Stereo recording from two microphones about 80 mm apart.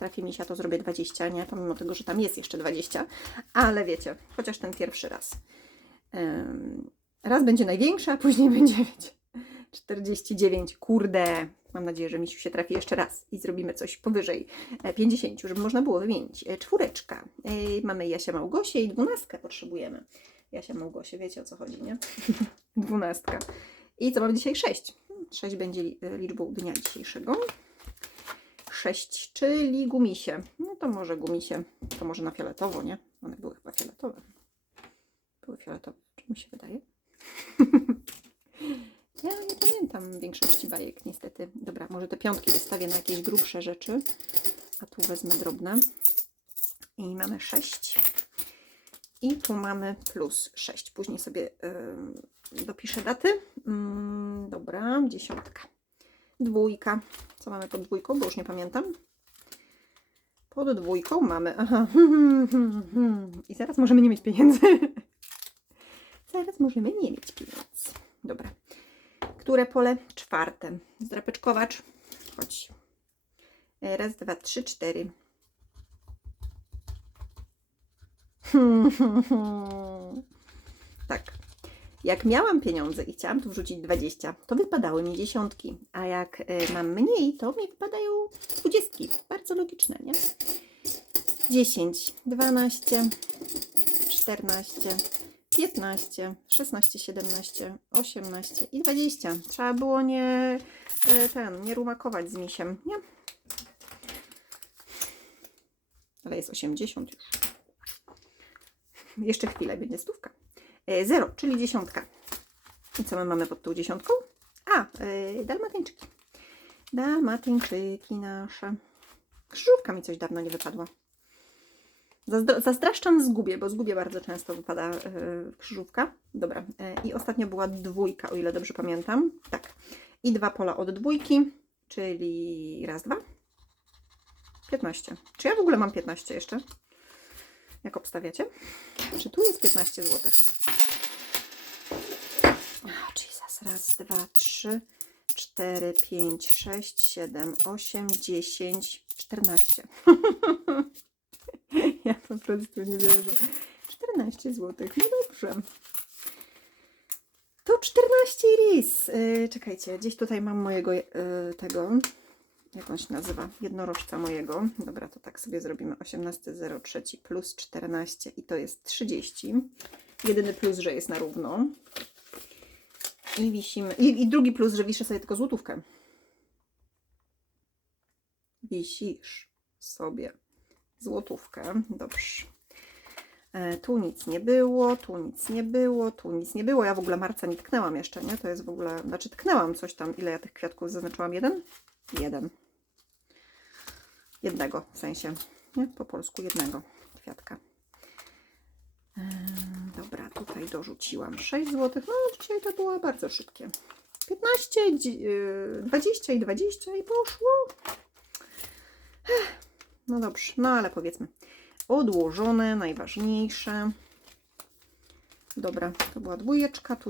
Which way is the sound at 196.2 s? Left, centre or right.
Right.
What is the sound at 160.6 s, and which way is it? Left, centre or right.
Speech, right.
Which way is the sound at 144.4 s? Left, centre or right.
Right.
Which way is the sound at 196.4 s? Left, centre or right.
Right.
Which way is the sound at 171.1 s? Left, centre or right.
Left.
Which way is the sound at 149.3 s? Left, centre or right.
Right.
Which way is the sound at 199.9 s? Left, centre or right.
Right.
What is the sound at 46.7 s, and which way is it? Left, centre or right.
Speech, right.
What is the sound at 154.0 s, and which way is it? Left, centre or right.
Speech, right.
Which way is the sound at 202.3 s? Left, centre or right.
Right.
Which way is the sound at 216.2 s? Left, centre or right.
Right.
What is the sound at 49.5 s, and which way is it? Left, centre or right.
Speech, right.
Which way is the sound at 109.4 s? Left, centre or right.
Right.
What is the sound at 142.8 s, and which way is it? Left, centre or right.
Whispering, right.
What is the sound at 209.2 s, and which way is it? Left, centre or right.
Gasp, right.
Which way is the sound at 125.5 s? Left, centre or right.
Right.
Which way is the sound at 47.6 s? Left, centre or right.
Right.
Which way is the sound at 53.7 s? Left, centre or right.
Left.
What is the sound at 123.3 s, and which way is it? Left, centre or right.
Speech, right.